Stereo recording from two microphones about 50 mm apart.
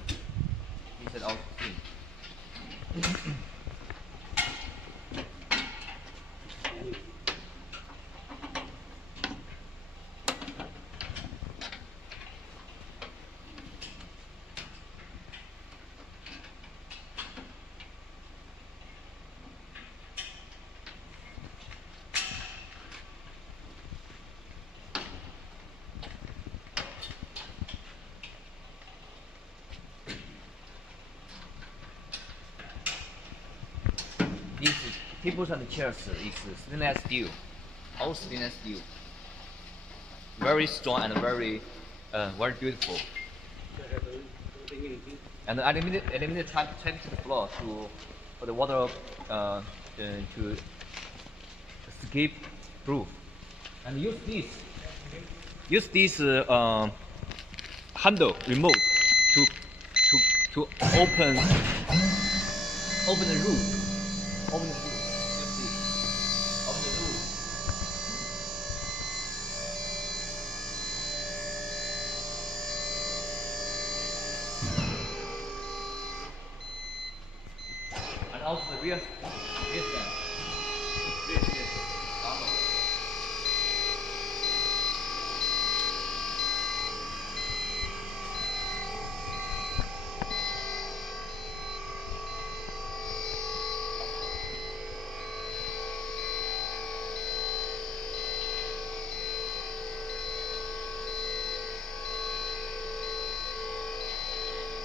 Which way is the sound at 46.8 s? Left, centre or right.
Right.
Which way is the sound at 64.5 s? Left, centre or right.
Centre.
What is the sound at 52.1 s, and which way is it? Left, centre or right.
Speech, right.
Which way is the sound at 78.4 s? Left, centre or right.
Centre.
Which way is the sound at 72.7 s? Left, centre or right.
Centre.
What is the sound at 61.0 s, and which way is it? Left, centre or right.
Speech, right.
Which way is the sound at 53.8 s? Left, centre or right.
Centre.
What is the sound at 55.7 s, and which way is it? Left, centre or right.
Speech, right.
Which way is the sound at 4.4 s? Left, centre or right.
Right.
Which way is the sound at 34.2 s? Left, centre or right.
Right.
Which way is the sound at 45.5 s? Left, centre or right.
Right.